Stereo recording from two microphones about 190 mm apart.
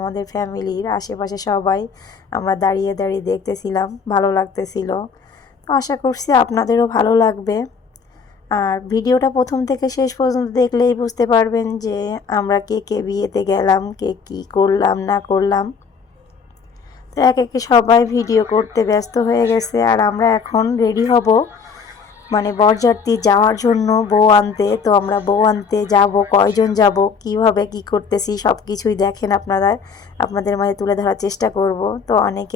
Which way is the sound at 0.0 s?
20° left (ahead or behind).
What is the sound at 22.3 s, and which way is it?
Speech, 20° left (ahead or behind).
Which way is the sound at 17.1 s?
20° left (ahead or behind).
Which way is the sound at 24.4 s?
20° left (ahead or behind).